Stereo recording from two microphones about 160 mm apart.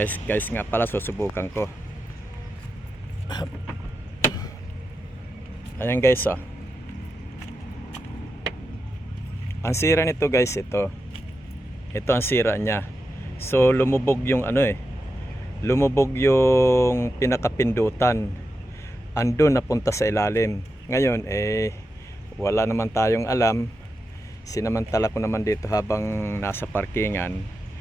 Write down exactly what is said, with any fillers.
Guys, guys nga pala susubukan ko. Ayan guys, oh. Ang sira nito guys, ito. Ito ang sira niya. So lumubog yung ano eh. Lumubog yung pinakapindutan. Andun napunta sa ilalim. Ngayon eh wala naman tayong alam. Sinamantala ko naman dito habang nasa parkingan.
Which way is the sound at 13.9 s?
15° left (ahead or behind).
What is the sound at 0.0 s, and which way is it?
Speech, 10° left (ahead or behind).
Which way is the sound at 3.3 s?
25° left (ahead or behind).